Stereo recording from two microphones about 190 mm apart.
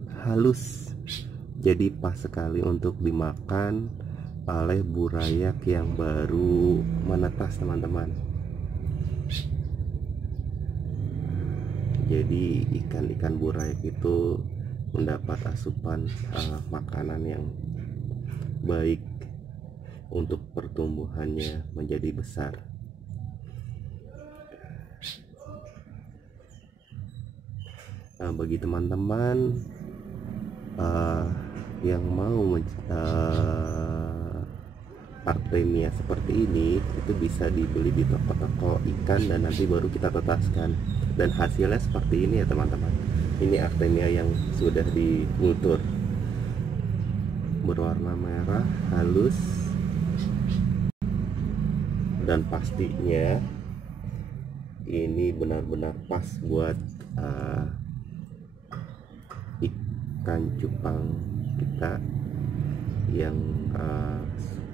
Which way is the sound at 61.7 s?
15° left (ahead or behind).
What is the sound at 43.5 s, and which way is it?
Speech, 25° left (ahead or behind).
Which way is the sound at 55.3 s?
30° left (ahead or behind).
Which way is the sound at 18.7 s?
25° left (ahead or behind).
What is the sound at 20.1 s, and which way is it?
Speech, 25° left (ahead or behind).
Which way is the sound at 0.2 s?
15° left (ahead or behind).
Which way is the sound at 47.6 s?
25° left (ahead or behind).